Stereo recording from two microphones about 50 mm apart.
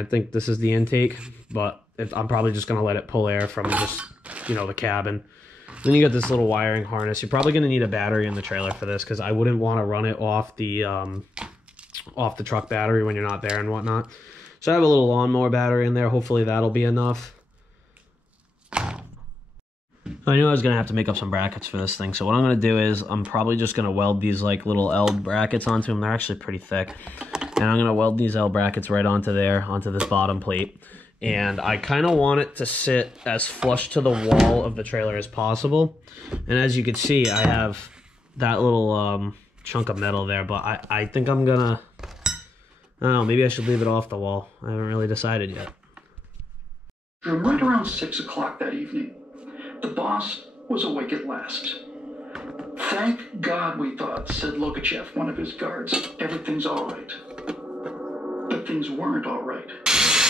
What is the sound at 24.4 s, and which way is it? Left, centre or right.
Speech, left.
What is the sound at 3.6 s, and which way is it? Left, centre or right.
Speech, right.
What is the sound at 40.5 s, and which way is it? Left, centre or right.
Speech, right.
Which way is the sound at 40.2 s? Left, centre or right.
Right.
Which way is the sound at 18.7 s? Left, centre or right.
Centre.